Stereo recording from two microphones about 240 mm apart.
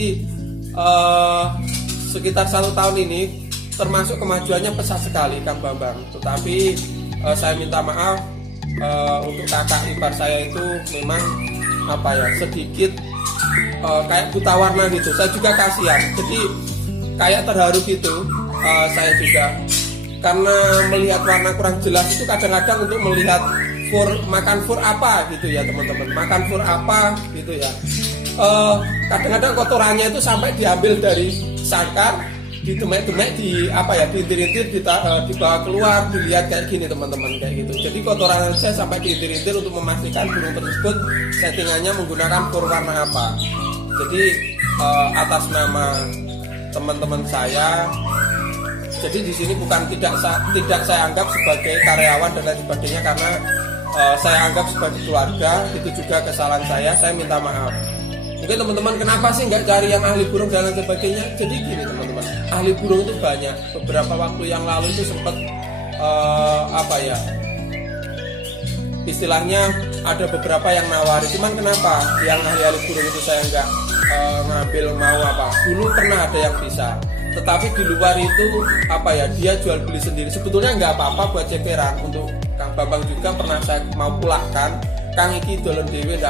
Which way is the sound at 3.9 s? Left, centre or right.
Right.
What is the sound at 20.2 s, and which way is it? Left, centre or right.
Speech, right.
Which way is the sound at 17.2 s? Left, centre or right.
Right.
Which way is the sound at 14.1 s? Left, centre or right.
Right.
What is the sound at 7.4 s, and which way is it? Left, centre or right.
Speech, right.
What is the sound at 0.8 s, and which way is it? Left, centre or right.
Speech, right.